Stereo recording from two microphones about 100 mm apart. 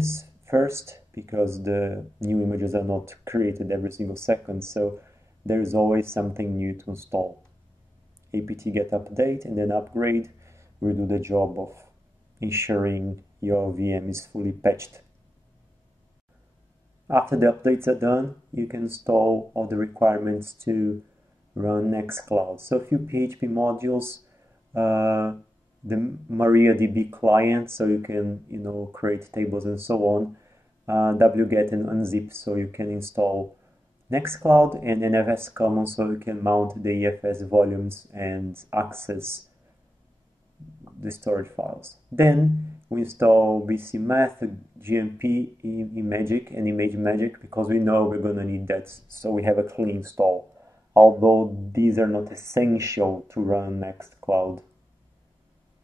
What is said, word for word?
First, because the new images are not created every single second, so there is always something new to install. apt-get update and then upgrade will do the job of ensuring your V M is fully patched. After the updates are done, you can install all the requirements to run Nextcloud. So a few P H P modules, uh, the MariaDB client, so you can you know create tables and so on, uh, wget and unzip, so you can install Nextcloud, and N F S common, so you can mount the E F S volumes and access the storage files. Then we install B C Math, G M P, ImageMagick, and ImageMagick, because we know we're going to need that, so we have a clean install, although these are not essential to run Nextcloud.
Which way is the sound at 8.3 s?
30° right (ahead or behind).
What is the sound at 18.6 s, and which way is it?
Speech, 25° right (ahead or behind).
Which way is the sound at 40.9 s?
25° right (ahead or behind).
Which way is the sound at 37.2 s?
25° right (ahead or behind).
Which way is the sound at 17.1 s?
25° right (ahead or behind).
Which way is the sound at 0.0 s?
25° right (ahead or behind).